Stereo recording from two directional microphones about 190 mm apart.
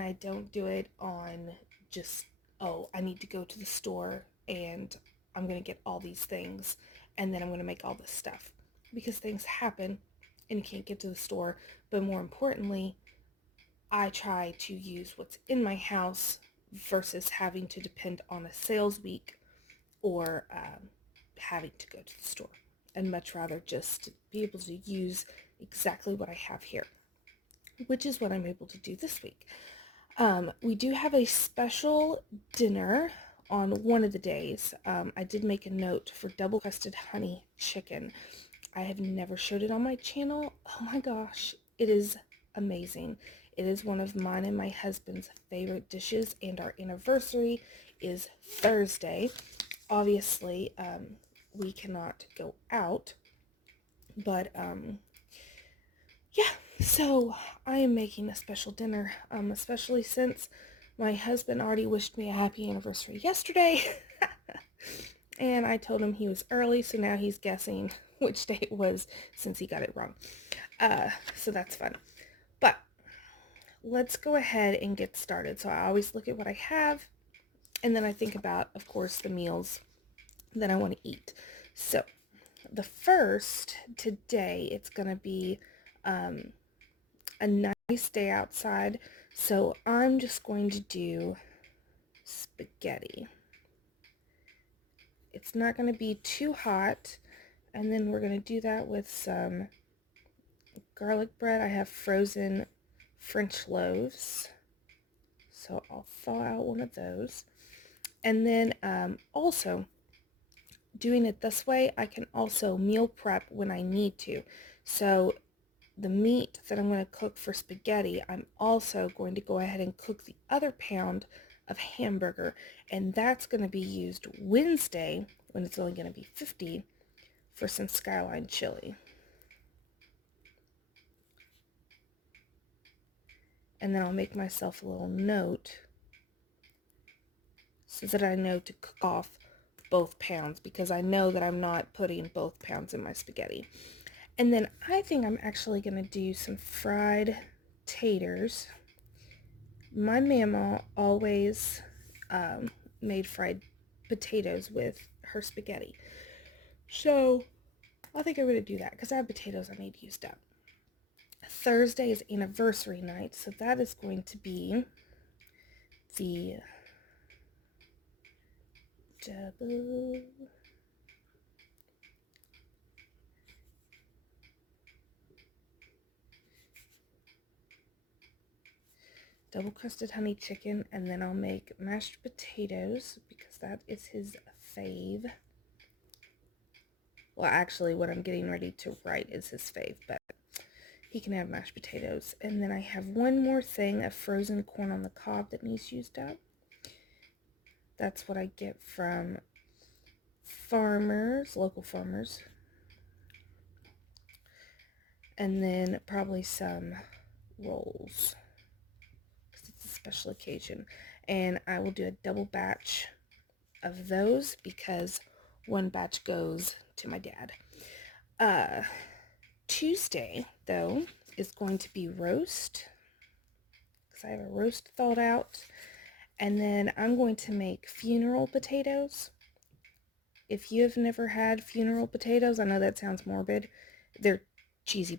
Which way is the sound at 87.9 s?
45° left (ahead or behind).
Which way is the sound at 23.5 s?
35° left (ahead or behind).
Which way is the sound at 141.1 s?
30° left (ahead or behind).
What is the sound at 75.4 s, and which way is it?
Speech, 45° left (ahead or behind).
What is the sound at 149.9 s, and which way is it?
Speech, 60° left (ahead or behind).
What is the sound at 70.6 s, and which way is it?
Speech, 40° left (ahead or behind).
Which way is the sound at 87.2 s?
45° left (ahead or behind).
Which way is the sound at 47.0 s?
35° left (ahead or behind).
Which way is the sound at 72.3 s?
45° left (ahead or behind).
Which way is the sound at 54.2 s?
40° left (ahead or behind).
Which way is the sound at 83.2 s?
55° left (ahead or behind).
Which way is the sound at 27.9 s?
40° left (ahead or behind).